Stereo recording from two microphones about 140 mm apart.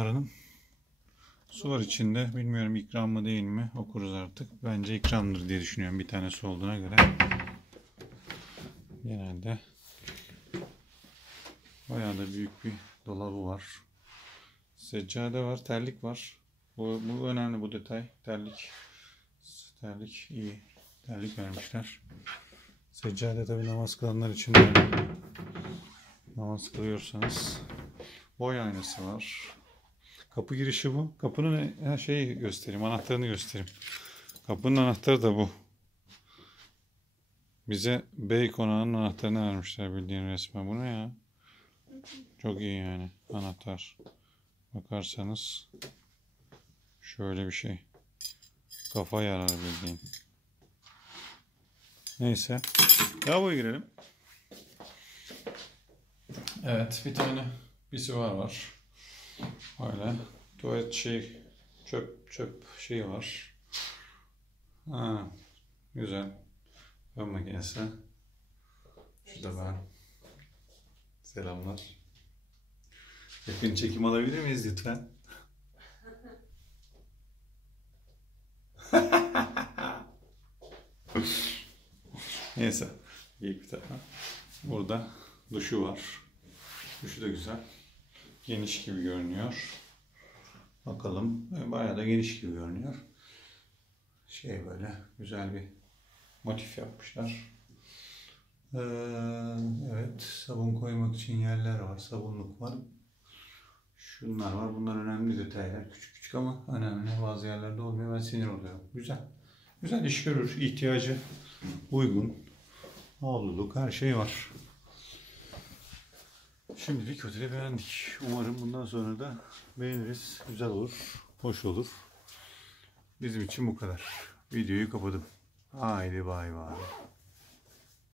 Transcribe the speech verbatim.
Hanım. Su var içinde. Bilmiyorum ikram mı değil mi? Okuruz artık. Bence ikramdır diye düşünüyorum. Bir tanesi olduğuna göre. Genelde bayağı da büyük bir dolabı var. Seccade var. Terlik var. Bu, bu önemli bu detay. Terlik. Terlik iyi. Terlik vermişler. Seccade tabi namaz kılanlar için önemli. Namaz kılıyorsanız. Boy aynası var. Kapı girişi bu. Kapının her şeyi göstereyim. Anahtarını göstereyim. Kapının anahtarı da bu. Bize bey konağının anahtarını vermişler bildiğin resmen. Bu ne ya? Çok iyi yani. Anahtar. Bakarsanız şöyle bir şey. Kafa yarar bildiğin. Neyse. Lavaboya girelim. Evet. Bir tane pisuar var. Öyle. Tuvalet şey çöp çöp şeyi var. Ha, güzel. Fön makinesi. Şu da ben. Selamlar. Yakın çekim alabilir miyiz lütfen? Neyse. İyi bir tarafa. Burada duşu var. Duşu da güzel. Geniş gibi görünüyor. Bakalım. Bayağı da geniş gibi görünüyor. Şey böyle güzel bir motif yapmışlar. Ee, evet. Sabun koymak için yerler var. Sabunluk var. Şunlar var. Bunlar önemli detaylar. Küçük küçük ama önemli. Bazı yerlerde olmuyor. Ben sinir oluyorum. Güzel. Güzel iş görür. İhtiyacı uygun. Havluluk. Her şey var. Şimdilik oteli beğendik. Umarım bundan sonra da beğeniriz. Güzel olur. Hoş olur. Bizim için bu kadar. Videoyu kapadım. Haydi bay bay.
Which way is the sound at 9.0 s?
5° left (ahead or behind).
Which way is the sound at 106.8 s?
10° right (ahead or behind).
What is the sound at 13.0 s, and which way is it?
Speech, 5° right (ahead or behind).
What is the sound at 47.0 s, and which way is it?
Speech, 5° right (ahead or behind).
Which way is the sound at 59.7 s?
5° right (ahead or behind).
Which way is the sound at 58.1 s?
5° right (ahead or behind).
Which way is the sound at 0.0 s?
Centre (ahead or behind).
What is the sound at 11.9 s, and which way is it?
Speech, 5° left (ahead or behind).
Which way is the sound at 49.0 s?
5° right (ahead or behind).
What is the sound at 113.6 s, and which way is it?
Speech, 5° right (ahead or behind).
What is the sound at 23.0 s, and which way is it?
Speech, 20° left (ahead or behind).